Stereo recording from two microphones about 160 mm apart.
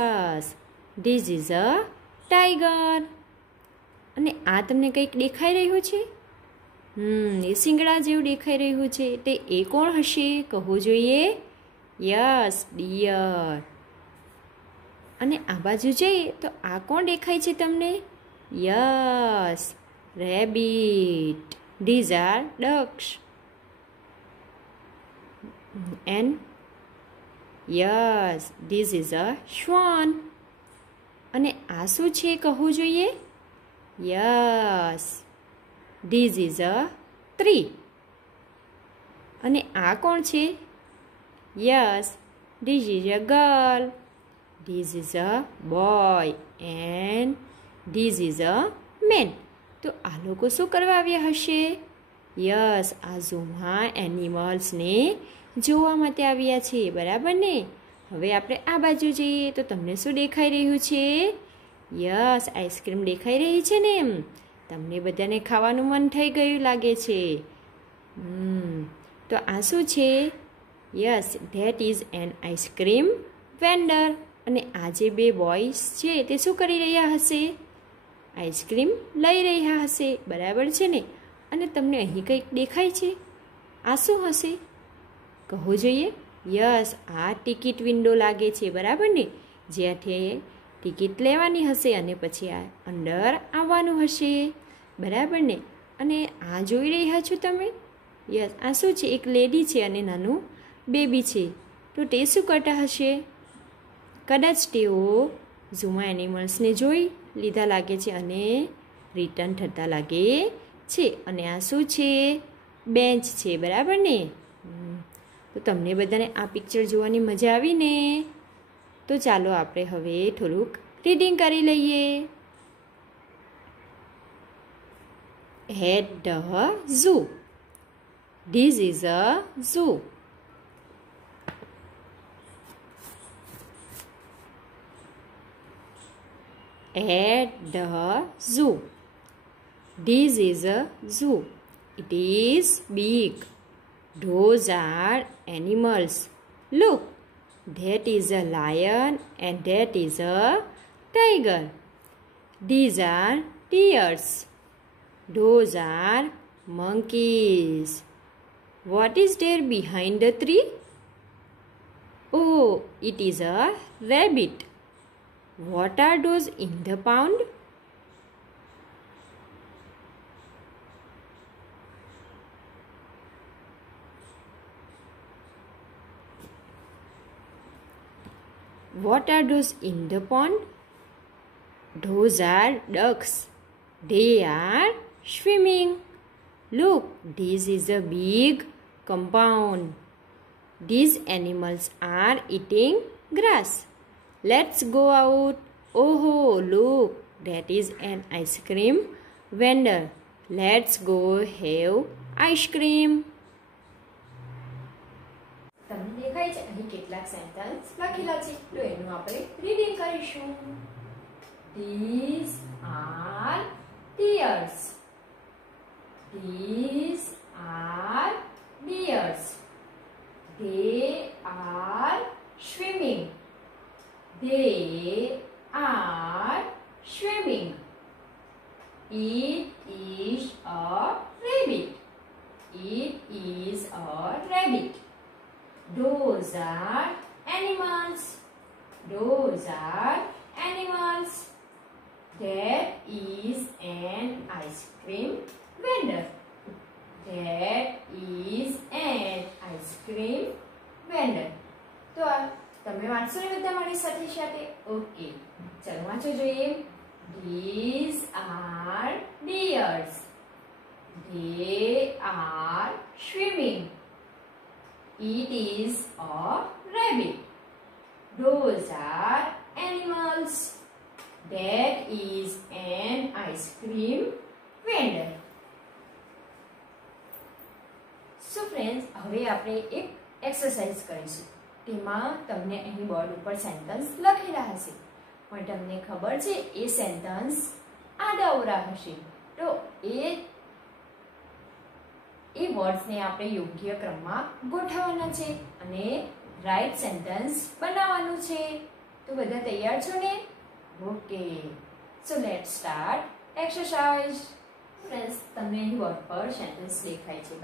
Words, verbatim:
Yes, this is a tiger. અને આ તમને કંઈક દેખાઈ રહ્યું છે? હમ એ શિંગડા જેવું દેખાઈ રહ્યું છે. તે એ કોણ હશે? કહો જોઈએ. Yes, dear. અને આ બાજુ જઈએ તો આ કોણ દેખાય છે તમને? Yes, rabbit. These are ducks. And yes, this is a શ્વાન. અને આ શું છે? કહવું જોઈએ. Yes, this is a tree. અને આ કોણ છે? Yes, this is a girl. This is a boy and this is a main. તો આ લોકો શું કરવા આવ્યા હશે? યસ, આ ઝૂમાં એનિમલ્સને જોવા માટે આવ્યા છે. બરાબર ને? હવે આપણે આ બાજુ જઈએ તો તમને શું દેખાઈ રહ્યું છે? યસ, આઈસ્ક્રીમ દેખાઈ રહી છે ને? એમ તમને બધાને ખાવાનું મન થઈ ગયું લાગે છે. હમ તો આ શું છે? Yes, that is an ice cream vendor. અને આ જે બે બોયઝ છે તે શું કરી રહ્યા હશે? આઈસ્ક્રીમ લઈ રહ્યા હશે. બરાબર છે ને? અને તમને અહીં કંઈક દેખાય છે? આ શું હશે? કહો જોઈએ. યસ, આ ટિકિટ વિન્ડો લાગે છે. બરાબર ને? જ્યાંથી ટિકિટ લેવાની હશે અને પછી આ અંદર આવવાનું હશે. બરાબર ને? અને આ જોઈ રહ્યા છો તમે? યસ, આ શું છે? એક લેડી છે અને નાનું બેબી છે. તો તે શું કરતા હશે? કદાચ તેઓ ઝૂમાં એનિમલ્સને જોઈ લીધા લાગે છે અને રિટર્ન થતા લાગે છે. અને આ શું છે? બેન્ચ છે. બરાબર ને? તો તમને બધાને આ પિક્ચર જોવાની મજા આવી ને? તો ચાલો આપણે હવે થોડુંક રીડિંગ કરી લઈએ. At the zoo. This is a zoo. At the zoo. This is a zoo. It is big. Those are animals. Look, that is a lion and that is a tiger. These are deers. Those are monkeys. What is there behind the tree? Oh, it is a rabbit. What are those in the pound? What are those in the pond? Those are ducks. They are swimming. Look, this is a big compound. These animals are eating grass. Let's go out. Oh, look, that is an ice cream vendor. Let's go have ice cream. તમને દેખાય છે અહીં કેટલાક sentence લખેલા છે તો એનું આપણે રીડિંગ કરીશું. These are deers. These are deers. They are swimming. They are swimming. It is a rabbit. It is a rabbit. Those are animals. Those are animals. That is an ice cream vendor. That is an ice cream vendor. તો તમે વાંચશો ને બધા મારી સાથે સાથે? Okay, ચાલો વાંચો જોઈએ. These are deers. They are swimming. It is a rabbit. Those are animals. That is an ice cream vendor. So friends, હવે આપણે એક એક્સરસાઇઝ કરીશું. તેમાં તમને અહીં બોર્ડ ઉપર સેન્ટેન્સ લખેલા હશે, પણ તમને ખબર છે એ સેન્ટેન્સ આડાઅવળા હશે. તો એ એ વર્ડ્સને આપણે યોગ્ય ક્રમમાં ગોઠવવાના છે અને રાઈટ સેન્ટેન્સ બનાવવાનું છે. તો બધા તૈયાર છો ને? Okay, so let's start exercise. Friends, તમને અહીં બોર્ડ પર સેન્ટેન્સ દેખાય છે.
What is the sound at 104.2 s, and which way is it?
A woman's voice, 55° right (ahead or behind).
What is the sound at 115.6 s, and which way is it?
A woman's voice, 55° right (ahead or behind).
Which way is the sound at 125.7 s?
45° right (ahead or behind).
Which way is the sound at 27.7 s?
50° right (ahead or behind).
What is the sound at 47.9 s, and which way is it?
A woman's voice, 50° right (ahead or behind).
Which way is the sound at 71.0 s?
55° right (ahead or behind).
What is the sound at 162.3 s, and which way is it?
A woman's voice, 55° right (ahead or behind).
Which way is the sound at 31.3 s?
55° right (ahead or behind).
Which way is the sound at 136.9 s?
50° right (ahead or behind).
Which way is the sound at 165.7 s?
50° right (ahead or behind).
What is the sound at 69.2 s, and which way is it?
A woman's voice, 55° right (ahead or behind).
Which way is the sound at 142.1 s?
50° right (ahead or behind).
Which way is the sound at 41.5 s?
50° right (ahead or behind).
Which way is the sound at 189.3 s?
50° right (ahead or behind).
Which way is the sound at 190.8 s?
50° right (ahead or behind).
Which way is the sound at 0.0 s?
55° right (ahead or behind).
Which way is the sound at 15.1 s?
55° right (ahead or behind).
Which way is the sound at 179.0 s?
50° right (ahead or behind).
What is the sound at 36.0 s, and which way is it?
A woman's voice, 50° right (ahead or behind).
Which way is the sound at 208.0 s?
15° left (ahead or behind).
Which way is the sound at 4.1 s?
55° right (ahead or behind).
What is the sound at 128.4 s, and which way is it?
A woman's voice, 45° right (ahead or behind).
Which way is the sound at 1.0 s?
55° right (ahead or behind).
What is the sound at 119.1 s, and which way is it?
A woman's voice, 50° right (ahead or behind).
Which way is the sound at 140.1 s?
50° right (ahead or behind).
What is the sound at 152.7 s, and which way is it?
A woman's voice, 50° right (ahead or behind).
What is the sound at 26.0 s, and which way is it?
A woman's voice, 50° right (ahead or behind).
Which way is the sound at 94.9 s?
55° right (ahead or behind).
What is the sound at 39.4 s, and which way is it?
A woman's voice, 55° right (ahead or behind).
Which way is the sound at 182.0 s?
50° right (ahead or behind).